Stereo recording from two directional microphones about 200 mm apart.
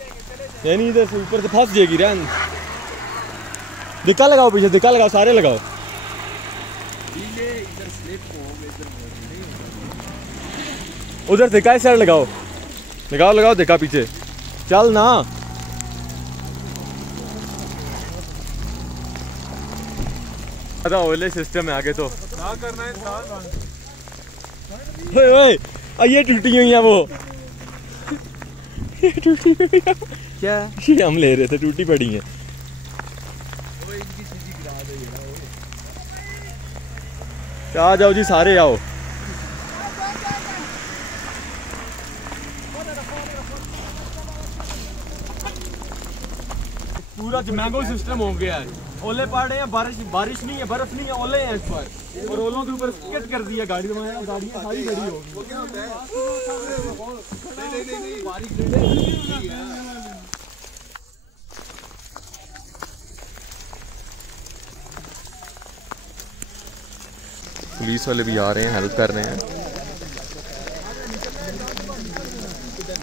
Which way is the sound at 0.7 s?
45° right (ahead or behind).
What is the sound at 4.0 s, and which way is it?
Speech, 25° right (ahead or behind).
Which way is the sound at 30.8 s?
35° left (ahead or behind).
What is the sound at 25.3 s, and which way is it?
Speech, 35° left (ahead or behind).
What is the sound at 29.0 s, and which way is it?
Speech, 30° left (ahead or behind).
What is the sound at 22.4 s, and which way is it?
Speech, centre (ahead or behind).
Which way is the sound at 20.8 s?
10° left (ahead or behind).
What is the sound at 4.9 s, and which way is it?
Speech, 35° right (ahead or behind).